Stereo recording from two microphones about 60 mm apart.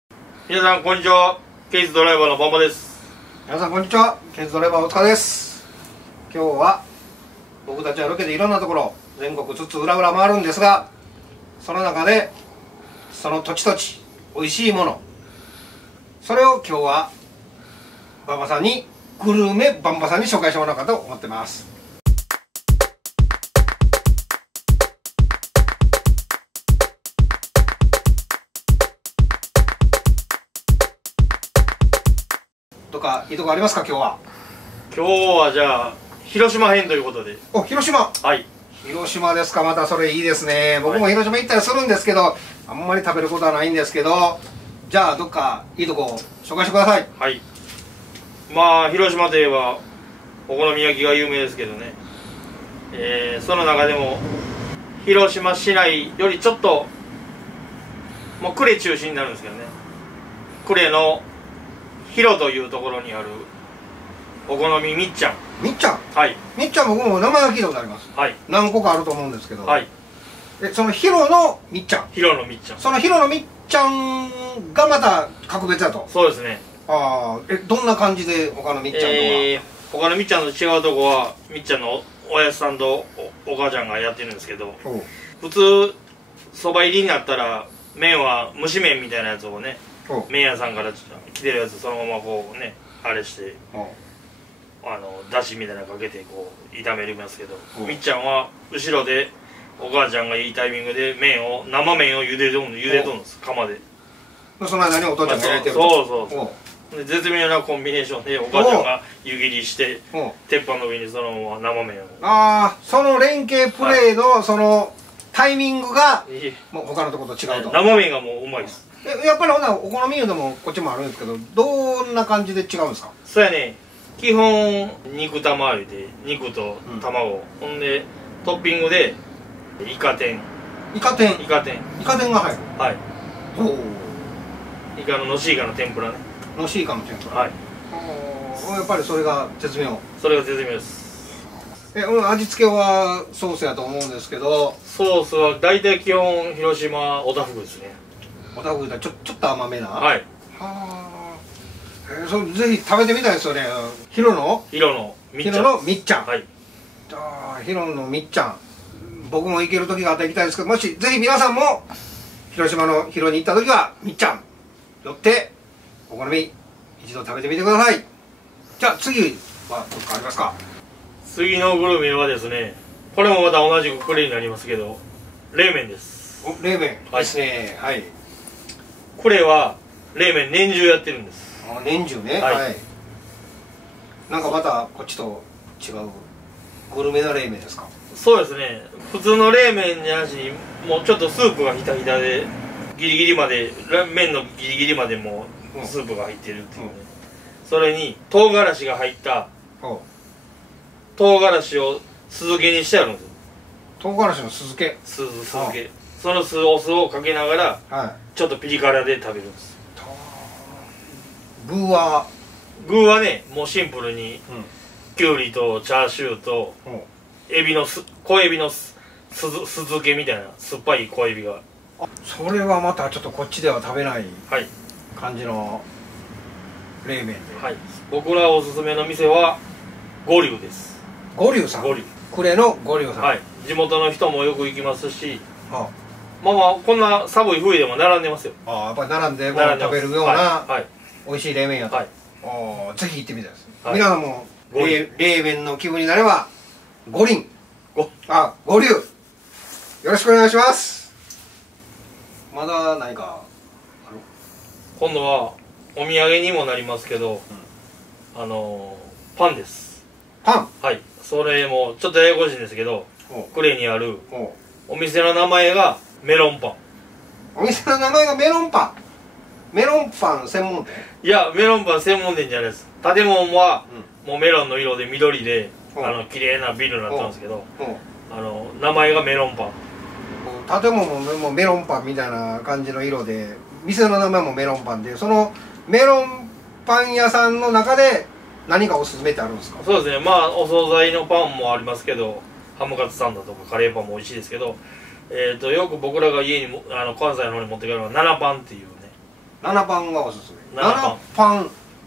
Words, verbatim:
皆さんこんにちは、ケイズドライバーのバンバです。皆さんこんにちは、ケイズドライバー大塚です。今日は僕たちはロケでいろんなところ全国津々浦々回るんですが、その中でその土地土地おいしいもの、それを今日はバンバさんにグルメバンバさんに紹介してもらおうかと思ってます。とかいいとこありますか今日は？今日はじゃあ広島編ということで。お、広島。はい。広島ですか。またそれいいですね。僕も広島行ったりするんですけど、はい、あんまり食べることはないんですけど、じゃあどっかいいとこ紹介してください。はい。まあ広島といえばお好み焼きが有名ですけどね。えー、その中でも広島市内よりちょっともう呉中心になるんですけどね。呉の広というところにあるお好みみっちゃん。みっちゃん。はい。みっちゃん僕も名前は聞いたことあります。はい。何個かあると思うんですけど。はい。え、その広のみっちゃん。広のみっちゃん。その広のみっちゃんがまた格別だと。そうですね。ああ、え、どんな感じで他のみっちゃんとは？えー、他のみっちゃんと違うとこはみっちゃんのおやつさんと お, お母ちゃんがやってるんですけど、普通そば入りになったら麺は蒸し麺みたいなやつをね、麺屋さんから来てるやつそのままこうねあれしてあのだしみたいなのかけてこう炒めますけど、みっちゃんは後ろでお母ちゃんがいいタイミングで麺を生麺を茹でとん茹でとんです、釜で。その間にお父ちゃんが入れてると。そうそうそうで絶妙なコンビネーションでお母ちゃんが湯切りして鉄板の上にそのまま生麺を。ああ、その連携プレーのそのタイミングがもう他のところと違うと。生麺がもううまいです。やっぱりほなお好み焼きでもこっちもあるんですけど、どんな感じで違うんですか？そうやね、基本肉玉入れて肉と卵、うん、ほんでトッピングでイカ天イカ天イカ天イカ天が入る。はい。おお、イカののしイカの天ぷらね。のしイカの天ぷら。はい。おお、やっぱりそれが絶妙。それが絶妙です。え、味付けはソースやと思うんですけど、ソースは大体基本広島おたふくですね。おたふくだちょちょっと甘めな。はい。はあ。えー、それぜひ食べてみたいですよね。ヒロのヒロのみっちゃん。ヒロのみっちゃん。はい。ああ、ヒロのみっちゃん。僕も行ける時があったら行きたいですけど、もしぜひ皆さんも広島のヒロに行った時はみっちゃん よってお好み一度食べてみてください。じゃあ次はどっかありますか？次のグルメはですね、これもまた同じく栗になりますけど、冷麺です。お、冷麺ですね。はい。これは冷麺年中やってるんです。あ、年中ね。はい、はい。なんかまたこっちと違うグルメな冷麺ですか？そうですね。普通の冷麺じゃなしに、もうちょっとスープがひたひたで、ギリギリまで、麺のギリギリまでもスープが入ってるっていうね。うん、それに唐辛子が入った唐辛子を酢漬けにしてあるんですよ。唐辛子の酢漬け。酢酢漬け。その酢お酢をかけながら、はい、ちょっとピリ辛で食べるんです。具は具はね、もうシンプルに、うん、きゅうりとチャーシューと、うん、エビのす小エビの酢漬けみたいな酸っぱい小エビが。あ、それはまたちょっとこっちでは食べない感じの冷麺で、はい、僕らおすすめの店は五龍です。五龍さん。五龍。呉の五龍さん。はい。地元の人もよく行きますし、はあ、まあまあこんな寒い冬でも並んでますよ。ああ、やっぱり並んでご飯食べるような、はいはい、美味しい冷麺やと。はい、ああ、ぜひ行ってみたいです。はい、皆さんも冷麺の気分になれば五輪、ごあ五龍よろしくお願いします。まだ何かある？今度はお土産にもなりますけど、うん、あのー、パンです。パン？はい。それもちょっとややこしいんですけど、呉にあるお店の名前がメロンパン。お店の名前がメロンパン？メロンパン専門店？いや、メロンパン専門店じゃないです。建物は、うん、もうメロンの色で緑で、あの綺麗なビルになったんですけど、あの名前がメロンパン。建物もメロンパンみたいな感じの色で、店の名前もメロンパンで、そのメロンパン屋さんの中で何かおすすめってあるんですか？そうですね。まあお惣菜のパンもありますけど、ハムカツサンドとかカレーパンも美味しいですけど、えっとよく僕らが家にもあの関西の方に持って帰るのはナナパンっていうね。ナナパンがおすすめ。ナナパン。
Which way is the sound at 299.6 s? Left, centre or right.
Centre.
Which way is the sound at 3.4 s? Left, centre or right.
Centre.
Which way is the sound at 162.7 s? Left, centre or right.
Centre.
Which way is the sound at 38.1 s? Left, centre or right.
Centre.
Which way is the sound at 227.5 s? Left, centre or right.
Centre.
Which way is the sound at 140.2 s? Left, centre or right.
Centre.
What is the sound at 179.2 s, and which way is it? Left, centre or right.
A man's voice, centre.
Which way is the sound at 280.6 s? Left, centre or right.
Centre.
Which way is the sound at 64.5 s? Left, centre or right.
Centre.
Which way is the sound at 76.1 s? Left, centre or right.
Centre.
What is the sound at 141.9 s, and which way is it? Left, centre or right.
A man's voice, centre.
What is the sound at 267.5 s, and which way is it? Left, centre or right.
A man's voice, centre.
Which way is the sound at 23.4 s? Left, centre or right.
Centre.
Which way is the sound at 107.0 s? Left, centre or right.
Centre.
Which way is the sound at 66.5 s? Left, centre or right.
Centre.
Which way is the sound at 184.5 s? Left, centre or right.
Centre.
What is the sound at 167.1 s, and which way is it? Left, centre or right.
Speech, centre.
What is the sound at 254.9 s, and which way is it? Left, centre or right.
Speech, centre.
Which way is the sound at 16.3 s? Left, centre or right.
Centre.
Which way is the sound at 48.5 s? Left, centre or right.
Centre.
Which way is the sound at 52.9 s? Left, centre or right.
Centre.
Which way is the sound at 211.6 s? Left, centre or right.
Centre.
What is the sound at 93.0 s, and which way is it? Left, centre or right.
A man's voice, centre.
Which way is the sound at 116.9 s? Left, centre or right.
Centre.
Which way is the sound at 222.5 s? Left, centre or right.
Centre.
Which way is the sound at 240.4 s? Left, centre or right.
Centre.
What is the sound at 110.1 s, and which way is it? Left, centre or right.
A man's voice, centre.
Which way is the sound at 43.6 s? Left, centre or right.
Centre.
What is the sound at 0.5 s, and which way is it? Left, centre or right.
Speech, centre.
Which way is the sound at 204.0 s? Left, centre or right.
Centre.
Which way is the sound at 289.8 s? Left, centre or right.
Centre.